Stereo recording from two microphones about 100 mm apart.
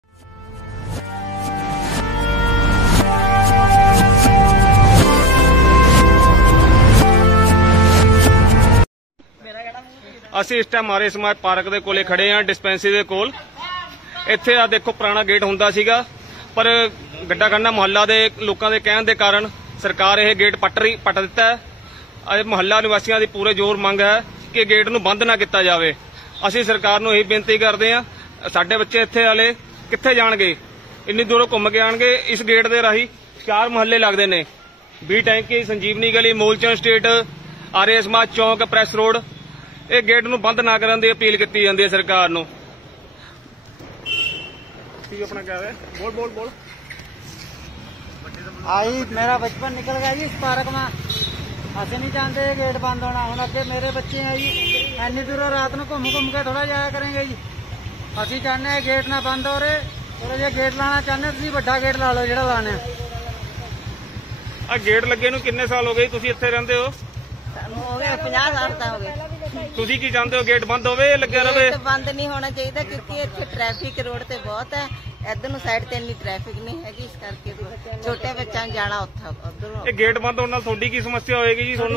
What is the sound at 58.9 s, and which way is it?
Speech, 15° left (ahead or behind).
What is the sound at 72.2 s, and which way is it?
Speech, 75° left (ahead or behind).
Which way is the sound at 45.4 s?
15° right (ahead or behind).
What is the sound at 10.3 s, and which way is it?
A man's voice, centre (ahead or behind).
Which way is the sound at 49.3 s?
15° left (ahead or behind).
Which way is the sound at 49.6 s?
30° left (ahead or behind).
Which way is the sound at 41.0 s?
15° right (ahead or behind).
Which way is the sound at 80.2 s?
15° right (ahead or behind).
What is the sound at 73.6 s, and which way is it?
Speech, 5° left (ahead or behind).